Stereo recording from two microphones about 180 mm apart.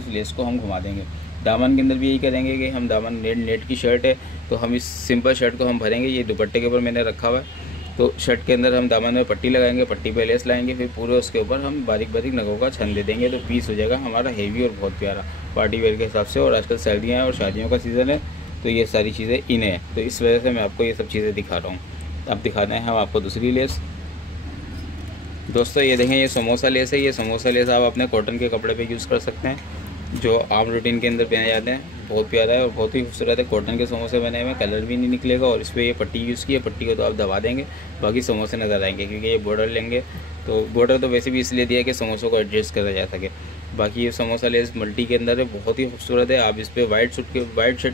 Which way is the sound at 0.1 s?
40° left (ahead or behind).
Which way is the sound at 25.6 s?
50° left (ahead or behind).